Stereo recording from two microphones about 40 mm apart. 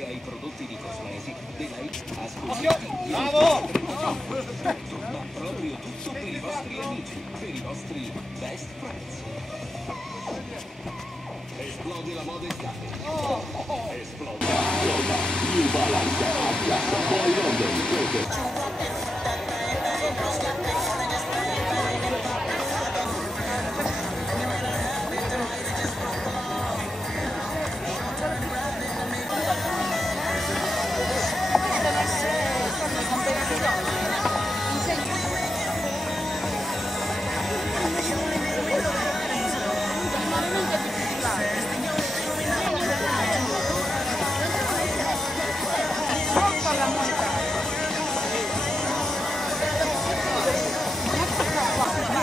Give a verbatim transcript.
ai prodotti di cosmesi della Ascolti. Bravo! Ma proprio tutto per i vostri amici, per i vostri best friends. Esplode la moda estate. Esplode. New Balance a Piazza Poi London.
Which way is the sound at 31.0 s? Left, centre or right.
Centre.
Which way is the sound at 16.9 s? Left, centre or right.
Left.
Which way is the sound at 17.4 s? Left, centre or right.
Centre.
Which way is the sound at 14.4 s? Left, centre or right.
Left.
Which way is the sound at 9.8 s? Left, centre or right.
Centre.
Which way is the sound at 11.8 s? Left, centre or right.
Centre.